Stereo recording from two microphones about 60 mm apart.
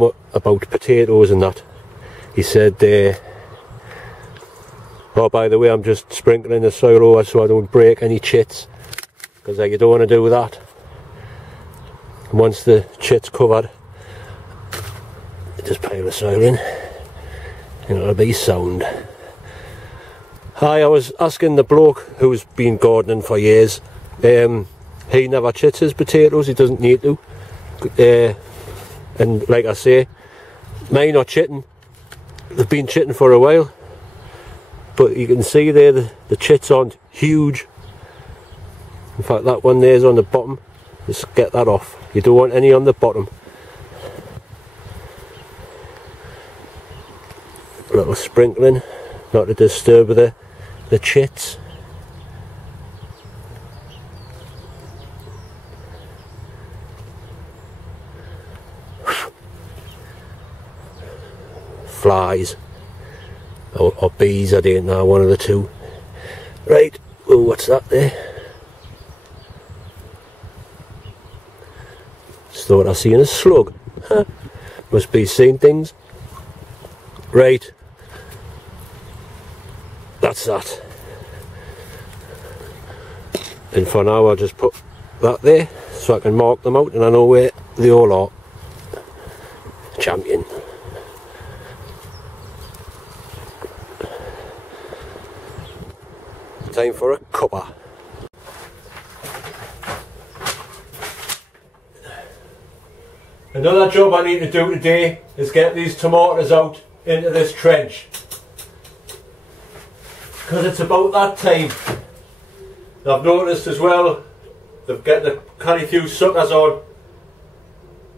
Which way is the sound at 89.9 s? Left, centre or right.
Centre.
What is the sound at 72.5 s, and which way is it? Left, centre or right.
Speech, centre.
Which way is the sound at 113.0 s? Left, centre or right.
Centre.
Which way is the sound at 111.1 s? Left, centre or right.
Centre.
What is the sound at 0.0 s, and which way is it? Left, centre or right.
Speech, centre.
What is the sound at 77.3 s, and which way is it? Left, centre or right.
Speech, centre.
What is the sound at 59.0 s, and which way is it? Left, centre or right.
Dog, centre.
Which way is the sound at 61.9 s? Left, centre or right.
Centre.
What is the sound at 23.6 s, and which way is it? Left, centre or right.
Speech, centre.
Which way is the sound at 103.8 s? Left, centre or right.
Centre.